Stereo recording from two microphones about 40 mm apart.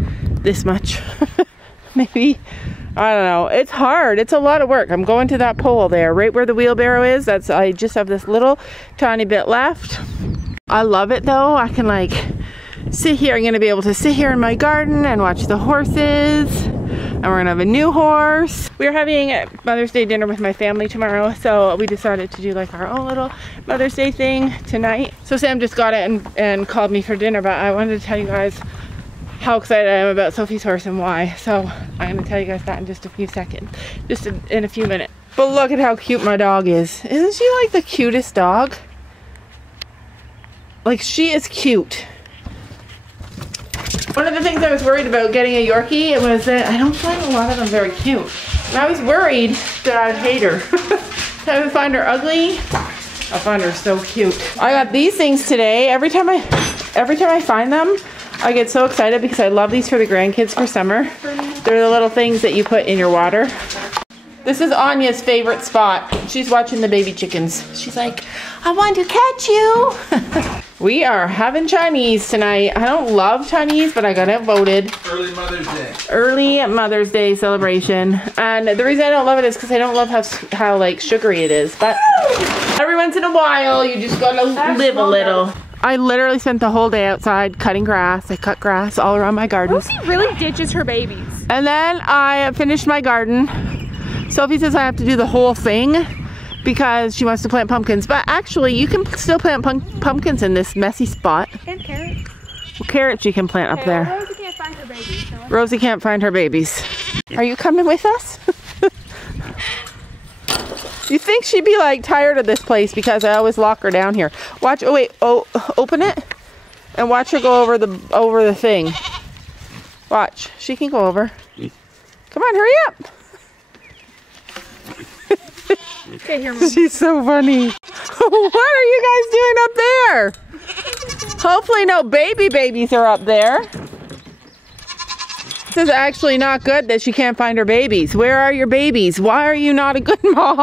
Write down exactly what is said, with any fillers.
this much. Maybe, I don't know. It's hard. It's a lot of work. I'm going to that pole there, right where the wheelbarrow is. That's, I just have this little tiny bit left. I love it though. I can like sit here. I'm going to be able to sit here in my garden and watch the horses. And we're going to have a new horse. We're having a Mother's Day dinner with my family tomorrow. So we decided to do like our own little Mother's Day thing tonight. So Sam just got it and, and called me for dinner. But I wanted to tell you guys how excited I am about Sophie's horse and why. So I'm going to tell you guys that in just a few seconds. Just in, in a few minutes. But look at how cute my dog is. Isn't she like the cutest dog? Like, she is cute. One of the things I was worried about getting a Yorkie, it was that I don't find a lot of them very cute. And I was worried that I'd hate her. If I would find her ugly, I find her so cute. I got these things today. Every time I, every time I find them, I get so excited because I love these for the grandkids for summer. They're the little things that you put in your water. This is Anya's favorite spot. She's watching the baby chickens. She's like, I want to catch you. We are having Chinese tonight. I don't love Chinese, but I got it voted. Early Mother's Day. Early Mother's Day celebration. And the reason I don't love it is because I don't love how, how like sugary it is. But every once in a while, you just gotta live a little. I literally spent the whole day outside cutting grass. I cut grass all around my garden. Lucy really ditches her babies. And then I finished my garden. Sophie says I have to do the whole thing because she wants to plant pumpkins. But actually, you can still plant pumpkins in this messy spot. And carrots. Well, carrots you can plant okay, up there. Rosie can't find her babies. So Rosie can't find her babies. Are you coming with us? You think she'd be like tired of this place because I always lock her down here. Watch, oh wait, oh, open it and watch her go over the over the thing. Watch, she can go over. Come on, hurry up. Okay, here, she's so funny. What are you guys doing up there? Hopefully no baby babies are up there. This is actually not good that she can't find her babies. Where are your babies? Why are you not a good mom?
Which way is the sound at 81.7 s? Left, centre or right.
Centre.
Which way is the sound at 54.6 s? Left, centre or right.
Centre.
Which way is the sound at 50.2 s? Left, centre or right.
Centre.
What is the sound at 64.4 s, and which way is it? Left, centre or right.
Speech, centre.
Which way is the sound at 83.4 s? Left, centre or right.
Centre.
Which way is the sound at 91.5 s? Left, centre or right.
Left.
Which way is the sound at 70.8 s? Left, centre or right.
Centre.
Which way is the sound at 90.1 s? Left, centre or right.
Left.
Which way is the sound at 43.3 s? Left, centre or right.
Centre.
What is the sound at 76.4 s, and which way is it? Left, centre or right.
Speech, left.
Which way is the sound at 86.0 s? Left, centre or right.
Centre.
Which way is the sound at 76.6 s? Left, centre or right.
Left.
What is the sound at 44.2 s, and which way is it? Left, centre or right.
Speech, centre.